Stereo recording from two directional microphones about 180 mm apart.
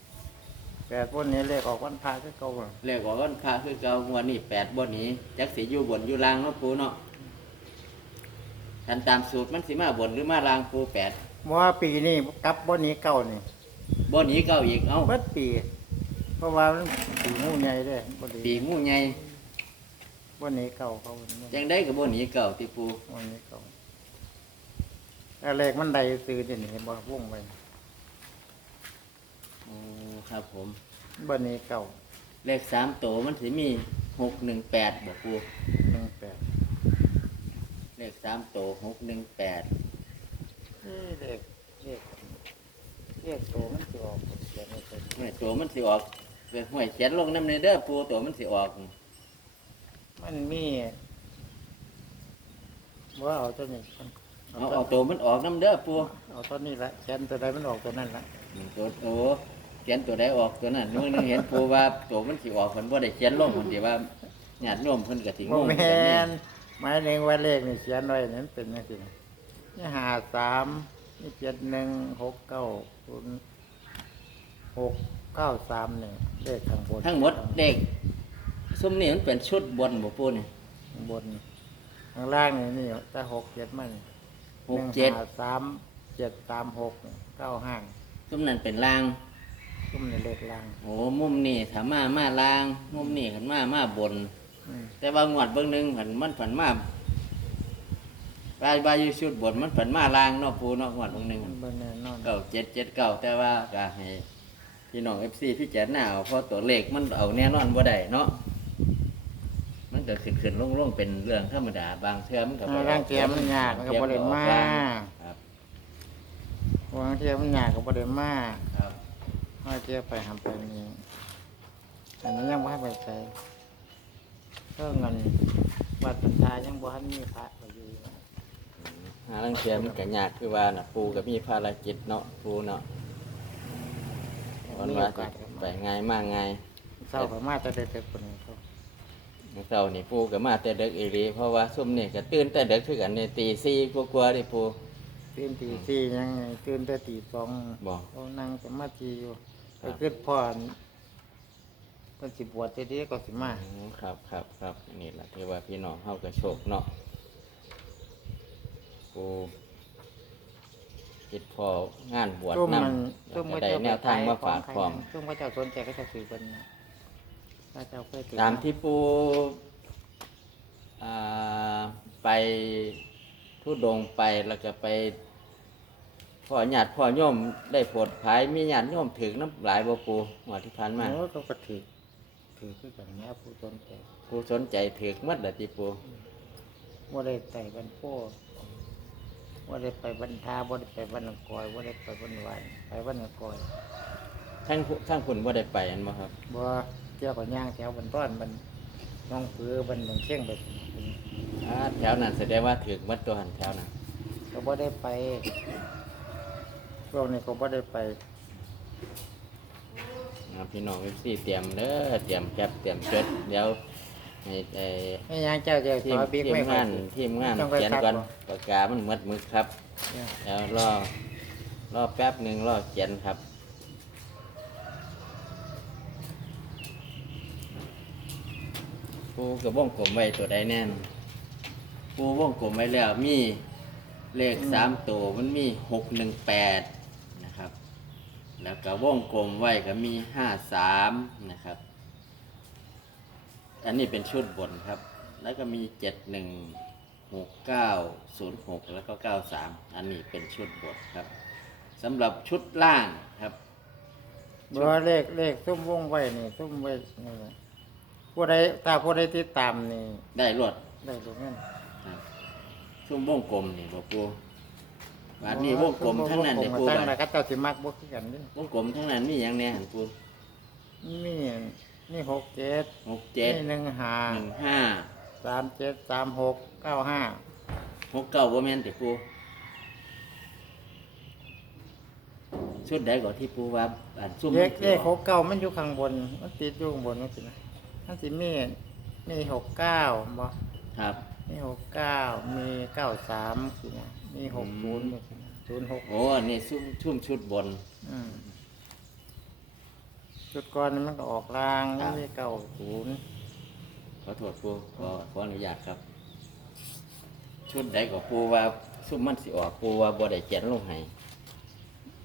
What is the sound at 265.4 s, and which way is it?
Speech, 45° left (ahead or behind).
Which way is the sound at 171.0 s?
30° left (ahead or behind).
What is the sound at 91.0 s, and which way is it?
A man's voice, 40° left (ahead or behind).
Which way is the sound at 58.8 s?
45° left (ahead or behind).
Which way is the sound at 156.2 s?
35° left (ahead or behind).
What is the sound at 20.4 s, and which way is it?
A man's voice, 15° left (ahead or behind).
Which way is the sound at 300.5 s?
10° left (ahead or behind).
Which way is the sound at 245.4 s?
40° left (ahead or behind).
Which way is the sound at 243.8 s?
40° left (ahead or behind).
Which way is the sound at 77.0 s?
40° left (ahead or behind).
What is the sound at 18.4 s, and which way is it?
A man's voice, 50° left (ahead or behind).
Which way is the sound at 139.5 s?
35° left (ahead or behind).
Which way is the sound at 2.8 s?
40° left (ahead or behind).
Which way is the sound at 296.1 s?
40° left (ahead or behind).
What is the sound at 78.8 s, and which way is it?
Speech, 35° left (ahead or behind).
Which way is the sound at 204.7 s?
5° left (ahead or behind).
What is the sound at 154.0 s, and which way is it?
Speech, 35° left (ahead or behind).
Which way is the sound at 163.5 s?
35° left (ahead or behind).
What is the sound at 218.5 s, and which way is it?
Speech, 30° left (ahead or behind).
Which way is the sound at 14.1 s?
45° left (ahead or behind).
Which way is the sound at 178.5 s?
35° left (ahead or behind).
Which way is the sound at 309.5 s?
35° left (ahead or behind).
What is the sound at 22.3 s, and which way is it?
Speech, 45° left (ahead or behind).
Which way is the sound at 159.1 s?
35° left (ahead or behind).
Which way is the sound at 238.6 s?
45° left (ahead or behind).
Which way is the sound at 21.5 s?
45° left (ahead or behind).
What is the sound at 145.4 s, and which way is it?
Speech, 10° left (ahead or behind).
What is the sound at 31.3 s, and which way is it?
Speech, 10° left (ahead or behind).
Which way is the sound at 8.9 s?
40° left (ahead or behind).